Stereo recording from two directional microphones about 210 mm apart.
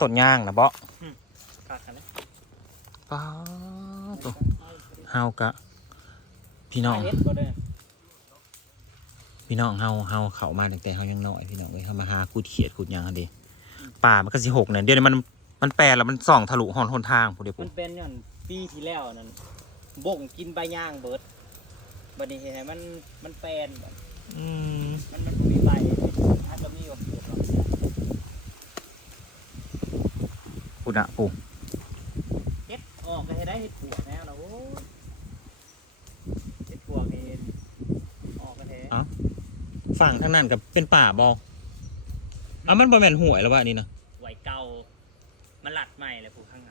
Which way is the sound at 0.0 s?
20° left (ahead or behind).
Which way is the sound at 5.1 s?
25° left (ahead or behind).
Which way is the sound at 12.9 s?
30° left (ahead or behind).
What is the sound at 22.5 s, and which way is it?
Speech, 30° right (ahead or behind).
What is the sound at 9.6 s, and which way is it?
Speech, 30° left (ahead or behind).